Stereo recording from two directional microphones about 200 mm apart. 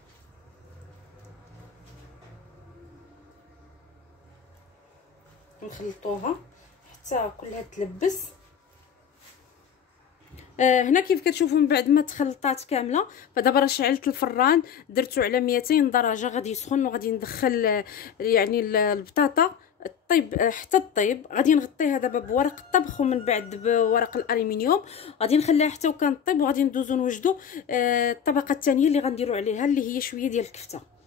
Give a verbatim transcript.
نخلطوها حتى كلها تلبس. آه هنا كيف كتشوفوا من بعد ما تخلطات كامله، فدابا راه شعلت الفران درتو على مئتين درجه غادي يسخن، وغادي ندخل يعني البطاطا طيب حتى الطيب. غادي نغطيها دابا بورق الطبخ ومن بعد بورق الالومنيوم، غادي نخليها حتى وكان طيب، وغادي ندوزو نوجدو آه الطبقه الثانيه اللي غنديروا عليها اللي هي شويه ديال الكفته.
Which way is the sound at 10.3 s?
35° left (ahead or behind).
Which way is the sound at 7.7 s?
40° left (ahead or behind).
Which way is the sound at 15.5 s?
45° left (ahead or behind).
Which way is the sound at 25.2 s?
30° left (ahead or behind).